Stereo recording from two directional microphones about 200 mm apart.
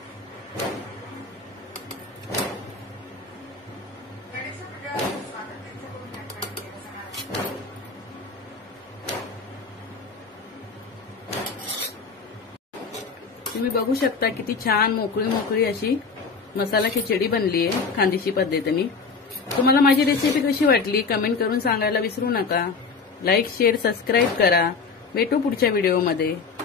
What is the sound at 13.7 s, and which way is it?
A woman's voice, 50° left (ahead or behind).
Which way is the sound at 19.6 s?
50° left (ahead or behind).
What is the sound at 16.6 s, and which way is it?
A woman's voice, 55° left (ahead or behind).